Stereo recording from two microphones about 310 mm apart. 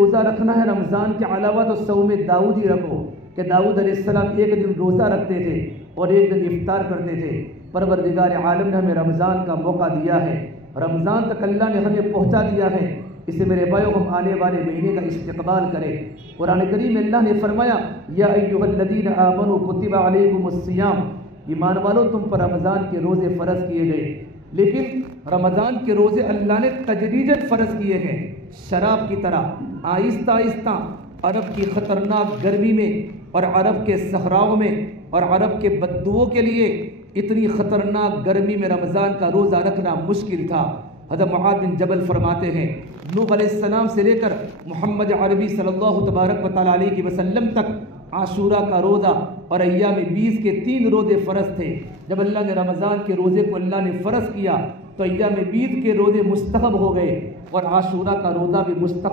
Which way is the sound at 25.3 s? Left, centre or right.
Centre.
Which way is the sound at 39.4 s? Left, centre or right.
Centre.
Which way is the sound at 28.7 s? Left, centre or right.
Centre.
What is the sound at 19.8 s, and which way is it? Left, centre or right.
A man's voice, centre.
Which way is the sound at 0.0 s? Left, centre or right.
Centre.